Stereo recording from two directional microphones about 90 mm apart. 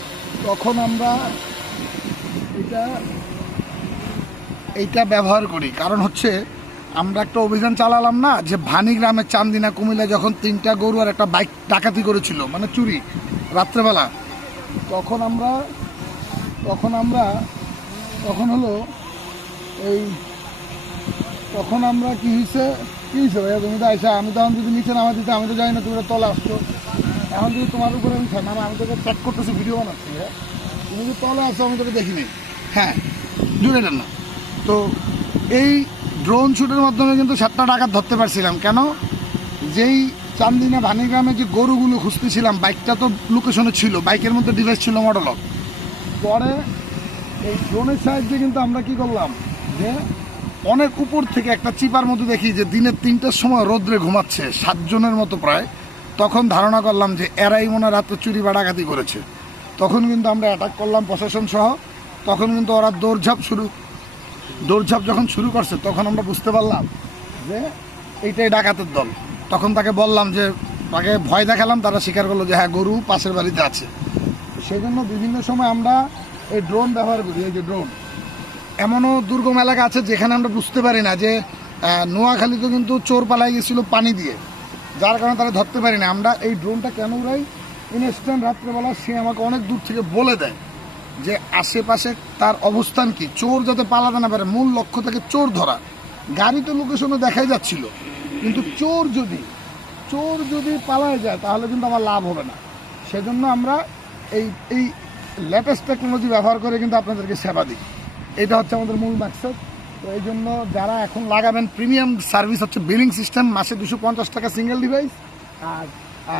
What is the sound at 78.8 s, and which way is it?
A man's voice, 35° right (ahead or behind).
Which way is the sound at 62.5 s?
35° right (ahead or behind).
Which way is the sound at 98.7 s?
50° right (ahead or behind).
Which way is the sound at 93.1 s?
45° right (ahead or behind).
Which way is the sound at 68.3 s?
25° right (ahead or behind).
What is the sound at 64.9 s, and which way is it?
Speech, 30° right (ahead or behind).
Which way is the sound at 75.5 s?
25° right (ahead or behind).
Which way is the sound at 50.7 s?
20° right (ahead or behind).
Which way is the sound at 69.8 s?
30° right (ahead or behind).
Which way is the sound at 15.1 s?
40° right (ahead or behind).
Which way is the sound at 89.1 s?
5° right (ahead or behind).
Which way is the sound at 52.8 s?
35° right (ahead or behind).